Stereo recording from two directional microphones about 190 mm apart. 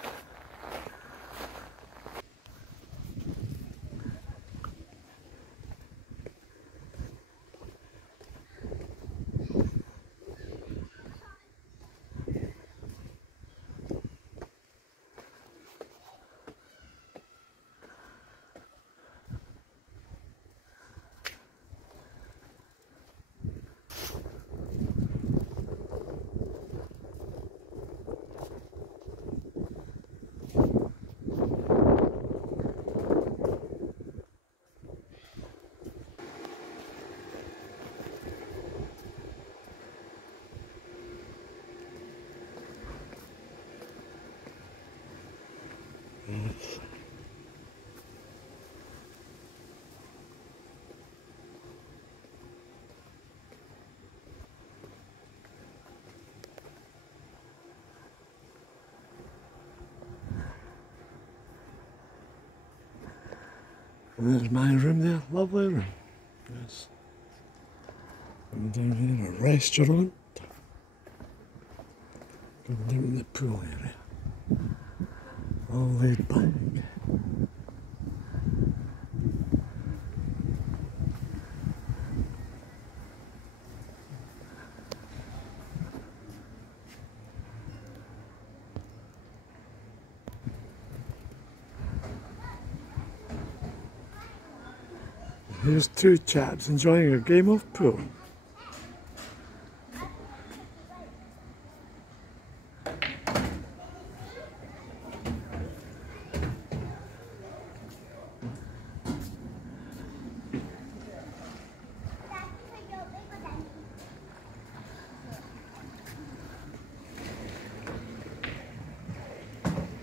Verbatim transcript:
And there's my room there, lovely room. Yes. And down here, a restaurant. Going down in the pool area. All laid back. Here's two chaps enjoying a game of pool.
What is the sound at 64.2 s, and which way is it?
Speech, 5° left (ahead or behind).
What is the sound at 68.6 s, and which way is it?
Speech, 35° left (ahead or behind).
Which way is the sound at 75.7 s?
20° left (ahead or behind).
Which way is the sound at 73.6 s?
15° left (ahead or behind).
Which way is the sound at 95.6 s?
15° left (ahead or behind).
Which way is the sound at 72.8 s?
40° left (ahead or behind).